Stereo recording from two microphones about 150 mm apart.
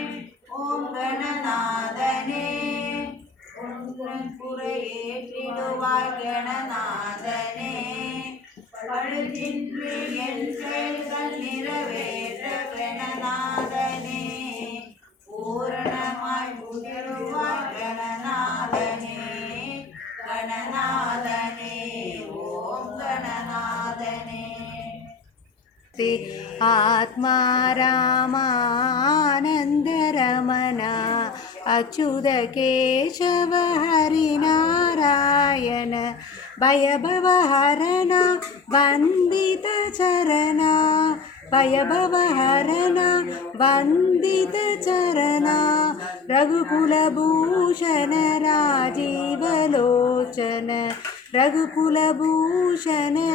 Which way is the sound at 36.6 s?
25° left (ahead or behind).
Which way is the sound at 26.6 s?
30° left (ahead or behind).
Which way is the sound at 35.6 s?
25° left (ahead or behind).